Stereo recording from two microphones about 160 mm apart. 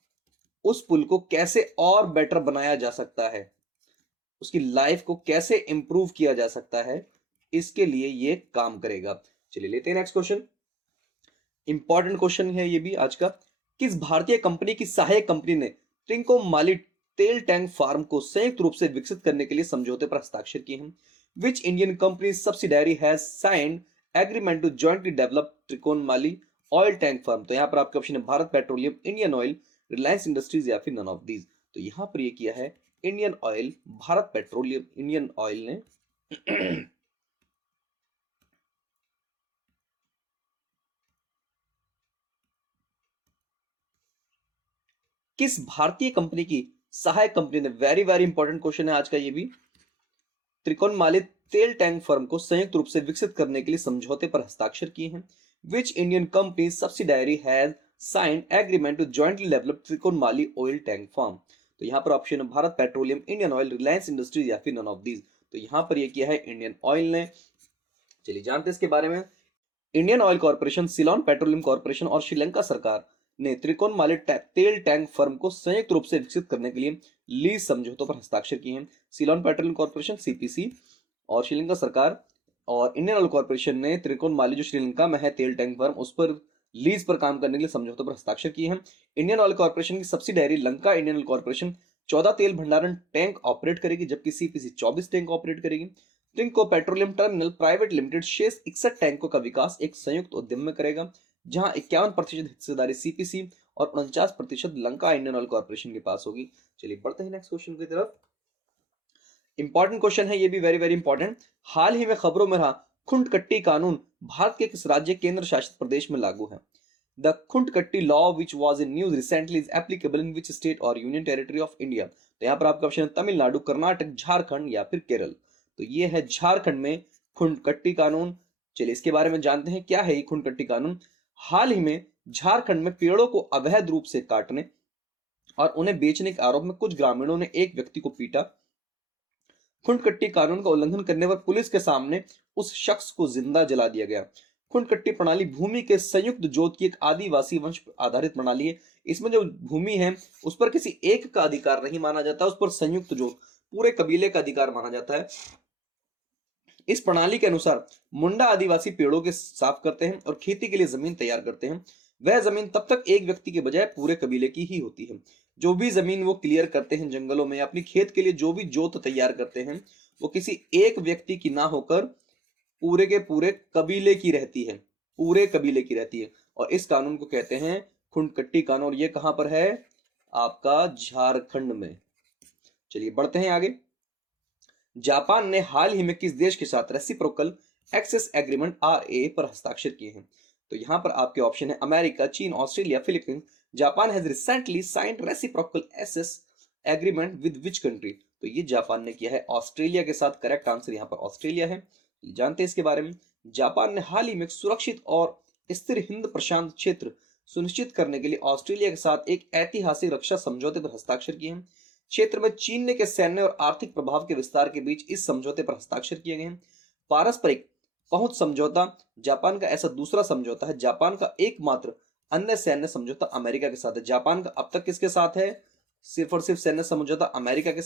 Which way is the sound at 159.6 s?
45° right (ahead or behind).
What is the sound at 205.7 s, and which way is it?
Speech, 35° right (ahead or behind).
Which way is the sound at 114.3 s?
35° right (ahead or behind).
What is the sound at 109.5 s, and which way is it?
Speech, 40° right (ahead or behind).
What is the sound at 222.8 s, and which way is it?
Speech, 40° right (ahead or behind).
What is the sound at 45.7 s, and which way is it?
Speech, 40° right (ahead or behind).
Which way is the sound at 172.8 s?
45° right (ahead or behind).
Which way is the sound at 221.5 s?
40° right (ahead or behind).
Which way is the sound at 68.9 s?
40° right (ahead or behind).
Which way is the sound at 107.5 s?
25° right (ahead or behind).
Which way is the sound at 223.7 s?
35° right (ahead or behind).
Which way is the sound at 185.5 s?
40° right (ahead or behind).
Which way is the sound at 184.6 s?
40° right (ahead or behind).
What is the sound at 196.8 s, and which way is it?
Speech, 40° right (ahead or behind).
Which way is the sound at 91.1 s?
40° right (ahead or behind).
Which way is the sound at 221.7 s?
50° right (ahead or behind).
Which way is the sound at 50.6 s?
40° right (ahead or behind).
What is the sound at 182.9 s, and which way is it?
Speech, 45° right (ahead or behind).